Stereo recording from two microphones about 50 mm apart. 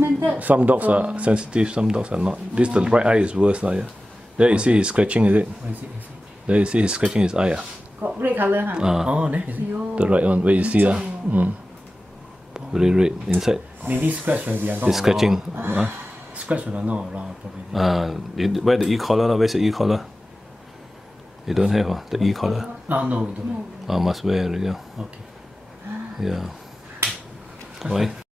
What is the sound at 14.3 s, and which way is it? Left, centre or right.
Speech, right.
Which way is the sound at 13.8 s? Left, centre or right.
Right.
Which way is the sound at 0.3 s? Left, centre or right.
Right.